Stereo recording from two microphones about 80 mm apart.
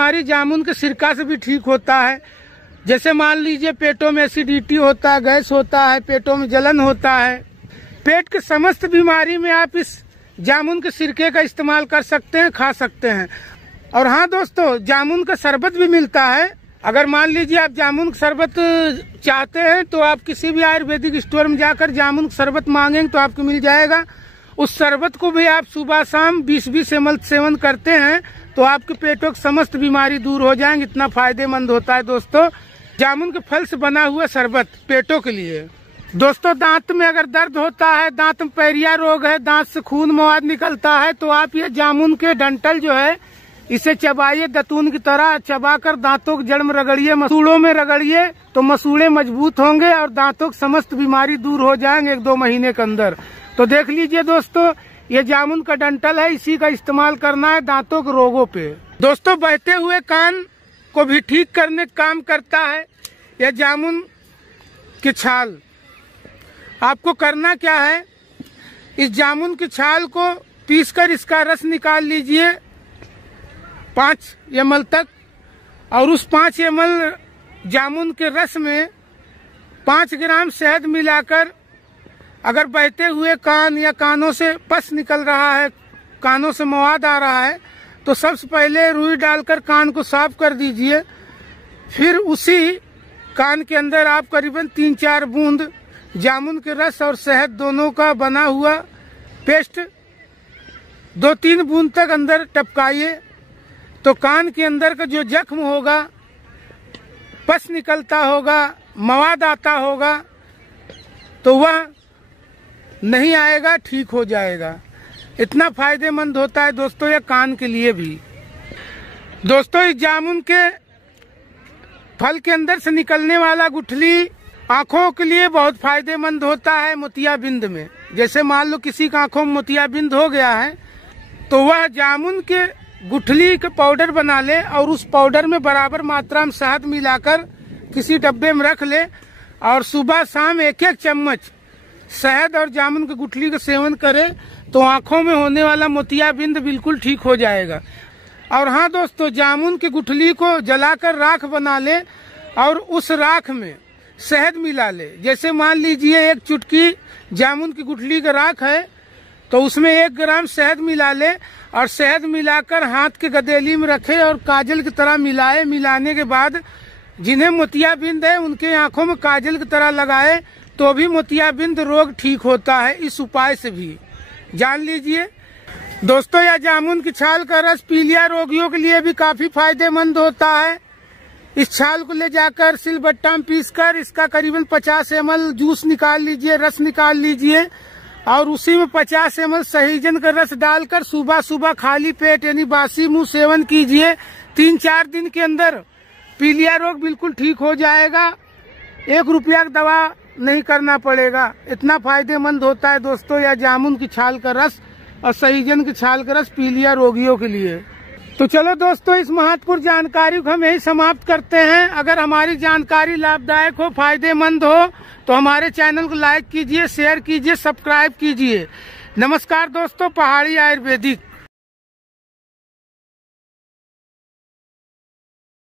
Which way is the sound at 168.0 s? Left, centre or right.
Left.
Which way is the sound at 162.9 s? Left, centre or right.
Left.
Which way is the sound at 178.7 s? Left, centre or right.
Left.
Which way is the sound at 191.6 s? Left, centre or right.
Left.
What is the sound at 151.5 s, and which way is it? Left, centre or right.
Speech, left.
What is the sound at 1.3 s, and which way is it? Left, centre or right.
Speech, left.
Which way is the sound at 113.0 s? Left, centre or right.
Left.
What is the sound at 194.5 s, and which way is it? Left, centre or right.
Speech, left.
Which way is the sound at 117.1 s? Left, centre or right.
Left.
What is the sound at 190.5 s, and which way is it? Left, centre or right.
Speech, left.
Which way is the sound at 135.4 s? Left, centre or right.
Left.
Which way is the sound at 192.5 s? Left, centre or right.
Left.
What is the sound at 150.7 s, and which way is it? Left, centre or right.
Speech, left.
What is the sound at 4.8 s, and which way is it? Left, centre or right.
Speech, left.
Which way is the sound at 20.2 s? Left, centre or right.
Left.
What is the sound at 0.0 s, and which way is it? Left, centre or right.
A man's voice, centre.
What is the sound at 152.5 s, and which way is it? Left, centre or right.
A man's voice, left.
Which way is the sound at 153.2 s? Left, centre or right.
Left.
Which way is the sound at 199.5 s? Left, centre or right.
Left.